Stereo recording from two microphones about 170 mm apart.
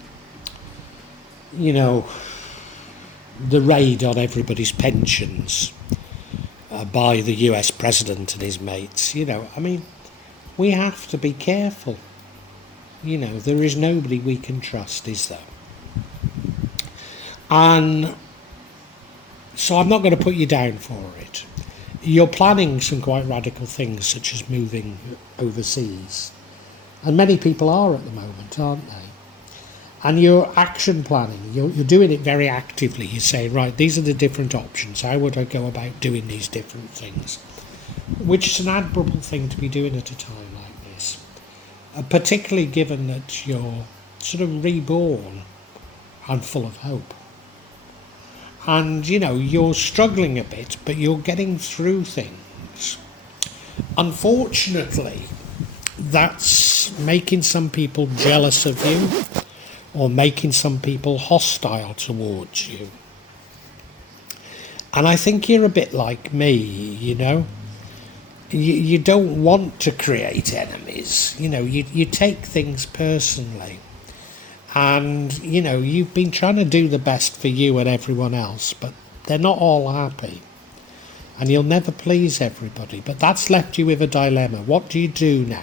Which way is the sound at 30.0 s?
50° left (ahead or behind).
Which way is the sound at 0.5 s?
45° left (ahead or behind).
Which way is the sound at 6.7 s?
45° left (ahead or behind).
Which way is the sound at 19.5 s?
40° left (ahead or behind).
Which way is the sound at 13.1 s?
40° left (ahead or behind).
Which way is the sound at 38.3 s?
40° left (ahead or behind).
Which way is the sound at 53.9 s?
45° left (ahead or behind).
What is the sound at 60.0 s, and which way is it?
Speech, 45° left (ahead or behind).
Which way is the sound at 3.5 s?
45° left (ahead or behind).